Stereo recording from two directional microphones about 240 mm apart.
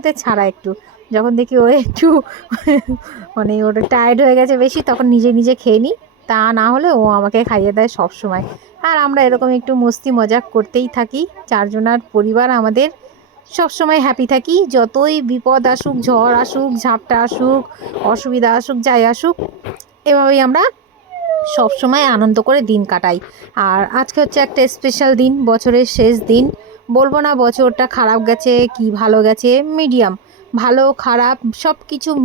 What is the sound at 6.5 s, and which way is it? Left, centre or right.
Speech, right.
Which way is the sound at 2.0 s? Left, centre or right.
Right.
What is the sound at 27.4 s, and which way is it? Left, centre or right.
Speech, centre.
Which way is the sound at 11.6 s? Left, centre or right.
Right.